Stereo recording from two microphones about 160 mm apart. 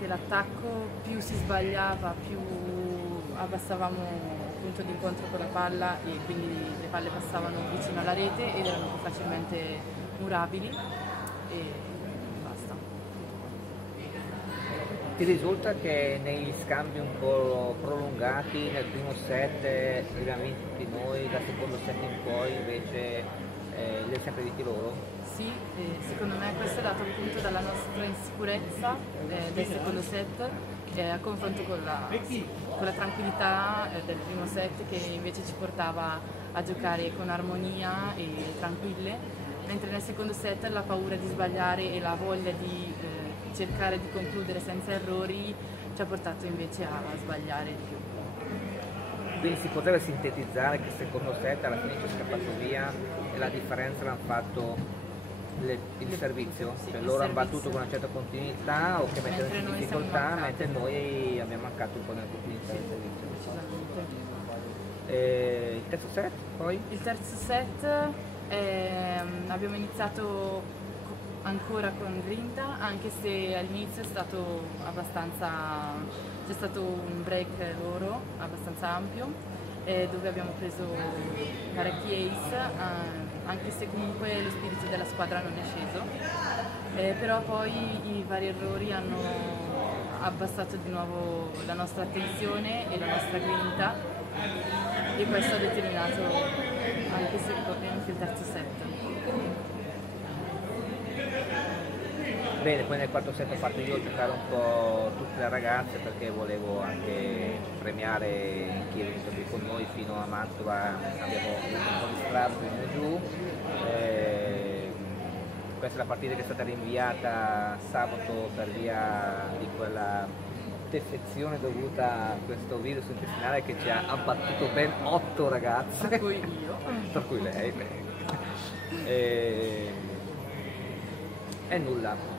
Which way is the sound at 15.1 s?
10° left (ahead or behind).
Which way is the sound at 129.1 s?
10° left (ahead or behind).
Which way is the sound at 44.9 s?
15° right (ahead or behind).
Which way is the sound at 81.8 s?
15° right (ahead or behind).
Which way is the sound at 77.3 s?
15° right (ahead or behind).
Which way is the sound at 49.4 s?
15° left (ahead or behind).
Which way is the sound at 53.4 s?
10° left (ahead or behind).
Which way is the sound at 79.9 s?
15° right (ahead or behind).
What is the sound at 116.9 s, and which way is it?
Speech, 10° left (ahead or behind).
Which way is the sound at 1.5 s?
15° right (ahead or behind).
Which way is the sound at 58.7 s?
10° left (ahead or behind).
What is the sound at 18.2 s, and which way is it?
Speech, 10° left (ahead or behind).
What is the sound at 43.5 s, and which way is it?
A woman's voice, 15° right (ahead or behind).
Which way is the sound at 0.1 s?
15° right (ahead or behind).